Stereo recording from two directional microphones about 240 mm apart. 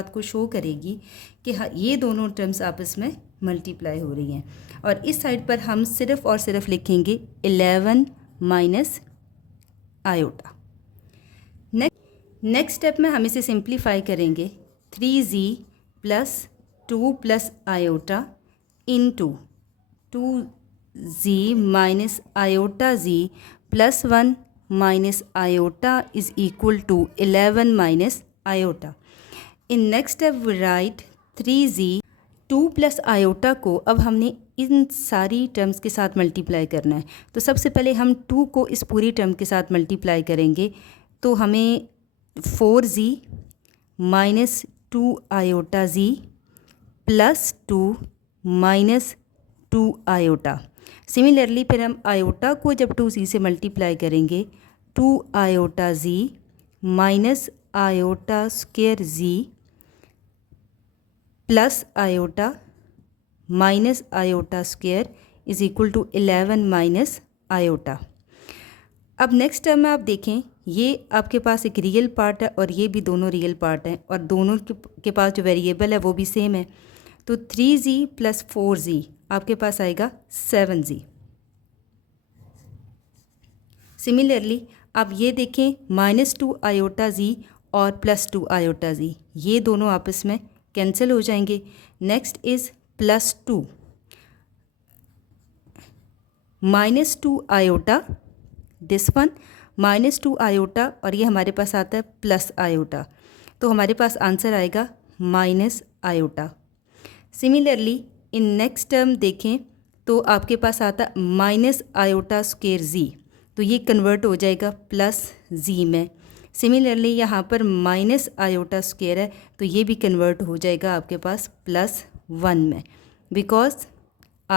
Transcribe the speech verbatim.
को शो करेगी कि हाँ ये दोनों टर्म्स आपस में मल्टीप्लाई हो रही हैं। और इस साइड पर हम सिर्फ़ और सिर्फ लिखेंगे eleven minus iota. Next next step में हम इसे सिंप्लीफाई करेंगे, three G plus two plus iota into two ji minus iota ji plus one minus iota is equal to eleven minus iota. In next step we write three G, two plus iota को अब हमने इन सारी terms के साथ multiply करना है। तो सबसे पहले हम टू को इस पूरी टर्म के साथ मल्टीप्लाई करेंगे, तो हमें four G minus two iota जी plus two minus two iota. Similarly फिर हम आयोटा को जब टू जी से मल्टीप्लाई करेंगे, to iota ji minus iota square ji plus iota minus iota square is equal to eleven minus iota. अब next term में आप देखें, ये आपके पास एक रियल पार्ट है और ये भी दोनों रियल पार्ट हैं और दोनों के, के पास जो वेरिएबल है वो भी सेम है। तो three G plus four G आपके पास आएगा सेवन जी। सिमिलरली आप ये देखें, माइनस टू आयोटा जी और प्लस टू आयोटा जी ये दोनों आपस में कैंसिल हो जाएंगे। Next is plus two minus two iota, this one minus two iota और ये हमारे पास आता है प्लस आयोटा, तो हमारे पास आंसर आएगा minus iota. Similarly in next term देखें तो आपके पास आता है माइनस आयोटा स्क्वायर जी, तो ये कन्वर्ट हो जाएगा प्लस जी में। सिमिलरली यहाँ पर माइनस आयोटा स्क्वायर है तो ये भी कन्वर्ट हो जाएगा आपके पास प्लस वन में, बिकॉज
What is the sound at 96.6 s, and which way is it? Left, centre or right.
A woman's voice, left.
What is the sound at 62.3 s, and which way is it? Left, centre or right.
A woman's voice, left.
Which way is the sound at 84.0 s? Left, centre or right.
Left.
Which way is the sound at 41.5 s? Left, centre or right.
Left.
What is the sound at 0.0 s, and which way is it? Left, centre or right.
Speech, left.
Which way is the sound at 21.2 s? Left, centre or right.
Left.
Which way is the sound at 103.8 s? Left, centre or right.
Left.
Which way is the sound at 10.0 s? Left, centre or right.
Left.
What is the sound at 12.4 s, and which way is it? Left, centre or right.
A woman's voice, left.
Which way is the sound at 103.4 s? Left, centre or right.
Left.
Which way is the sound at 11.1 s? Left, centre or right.
Left.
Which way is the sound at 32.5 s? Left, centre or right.
Left.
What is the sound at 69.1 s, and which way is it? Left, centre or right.
A woman's voice, left.